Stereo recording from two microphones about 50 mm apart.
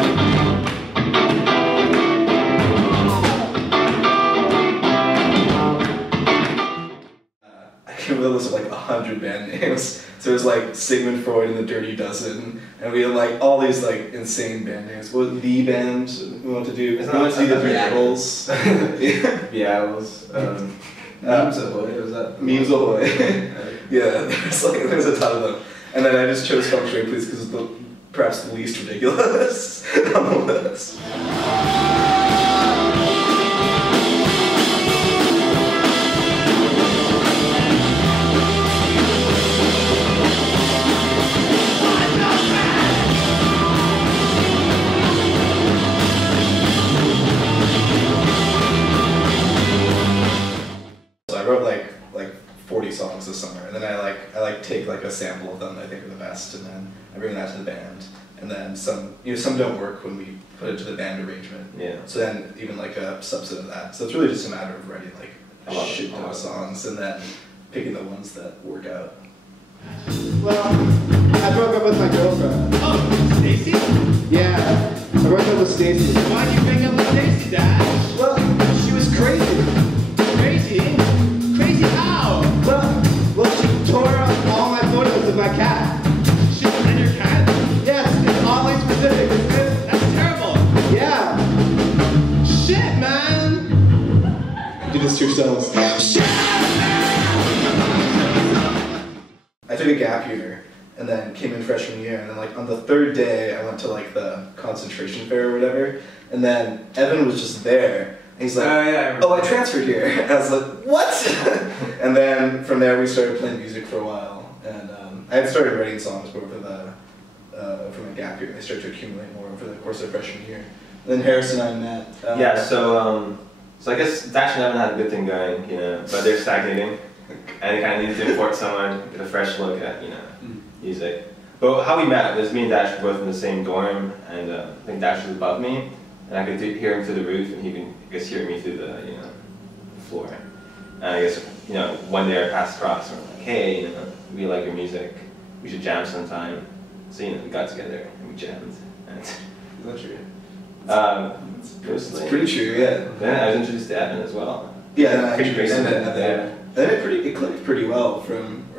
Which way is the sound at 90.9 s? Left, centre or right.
Right.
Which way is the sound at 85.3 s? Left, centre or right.
Right.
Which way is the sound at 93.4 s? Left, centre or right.
Centre.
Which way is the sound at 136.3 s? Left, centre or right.
Centre.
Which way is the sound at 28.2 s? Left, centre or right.
Centre.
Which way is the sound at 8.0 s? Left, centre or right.
Centre.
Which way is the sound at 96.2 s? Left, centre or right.
Centre.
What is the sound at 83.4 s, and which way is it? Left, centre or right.
Music, centre.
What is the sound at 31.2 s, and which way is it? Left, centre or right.
Music, centre.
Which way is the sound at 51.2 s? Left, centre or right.
Centre.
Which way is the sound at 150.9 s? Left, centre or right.
Centre.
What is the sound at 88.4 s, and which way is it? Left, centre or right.
Music, centre.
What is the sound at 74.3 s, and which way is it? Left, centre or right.
Music, right.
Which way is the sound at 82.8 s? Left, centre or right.
Centre.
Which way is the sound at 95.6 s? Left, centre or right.
Right.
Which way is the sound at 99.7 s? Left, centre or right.
Centre.